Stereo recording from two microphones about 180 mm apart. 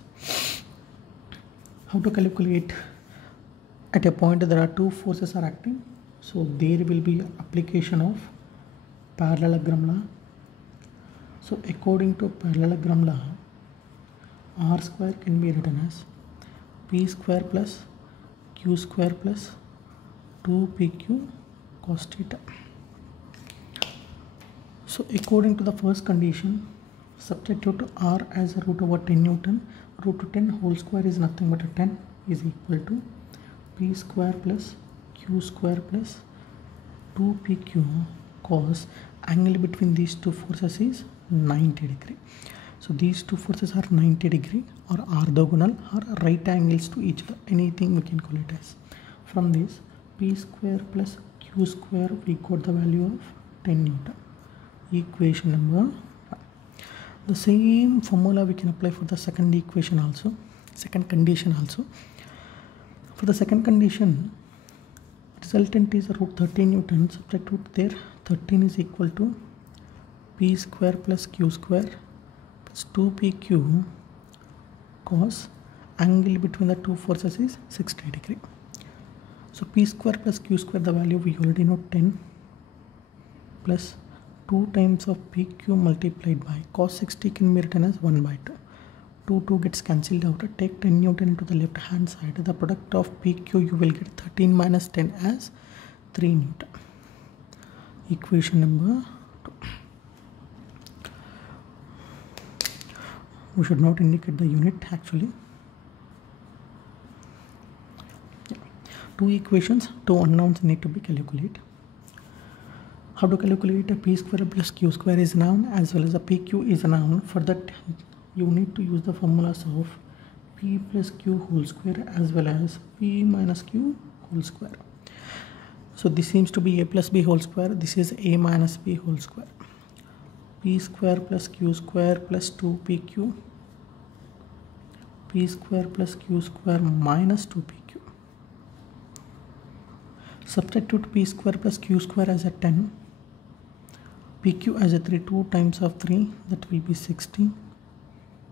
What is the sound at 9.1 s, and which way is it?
Speech, 50° left (ahead or behind).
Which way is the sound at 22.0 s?
55° left (ahead or behind).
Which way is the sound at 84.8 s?
55° left (ahead or behind).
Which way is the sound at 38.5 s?
55° left (ahead or behind).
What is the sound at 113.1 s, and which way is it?
Speech, 50° left (ahead or behind).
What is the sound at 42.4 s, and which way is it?
A woman's voice, 50° left (ahead or behind).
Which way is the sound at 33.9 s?
50° left (ahead or behind).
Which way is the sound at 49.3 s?
50° left (ahead or behind).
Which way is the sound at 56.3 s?
60° left (ahead or behind).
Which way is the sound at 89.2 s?
55° left (ahead or behind).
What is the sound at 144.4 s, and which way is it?
A woman's voice, 55° left (ahead or behind).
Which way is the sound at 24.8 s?
60° left (ahead or behind).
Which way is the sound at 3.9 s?
55° left (ahead or behind).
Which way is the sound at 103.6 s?
50° left (ahead or behind).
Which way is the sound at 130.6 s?
55° left (ahead or behind).